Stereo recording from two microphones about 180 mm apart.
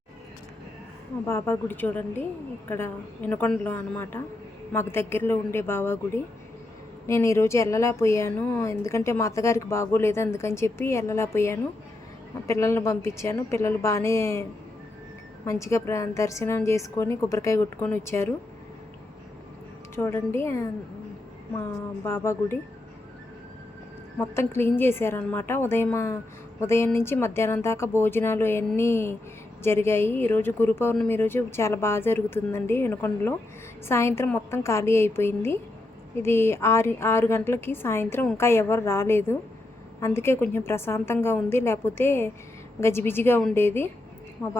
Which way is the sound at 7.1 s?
15° left (ahead or behind).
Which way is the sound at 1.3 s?
15° left (ahead or behind).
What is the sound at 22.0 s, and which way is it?
Speech, 15° left (ahead or behind).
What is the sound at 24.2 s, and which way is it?
Speech, 15° left (ahead or behind).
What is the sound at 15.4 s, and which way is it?
Speech, 15° left (ahead or behind).